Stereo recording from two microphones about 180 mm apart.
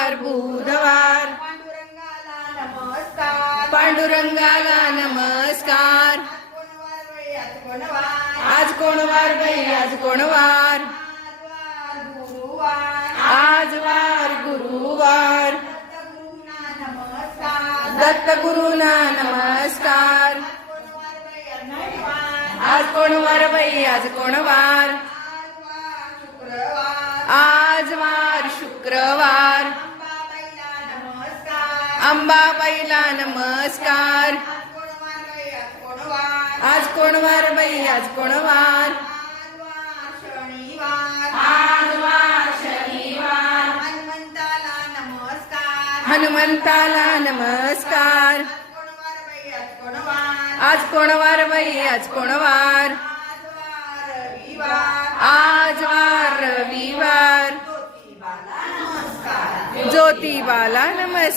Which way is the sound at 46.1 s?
10° left (ahead or behind).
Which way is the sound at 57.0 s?
5° left (ahead or behind).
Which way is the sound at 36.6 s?
30° left (ahead or behind).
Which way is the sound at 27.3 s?
10° left (ahead or behind).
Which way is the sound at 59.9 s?
5° left (ahead or behind).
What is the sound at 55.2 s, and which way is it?
Music, 5° right (ahead or behind).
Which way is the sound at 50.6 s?
10° left (ahead or behind).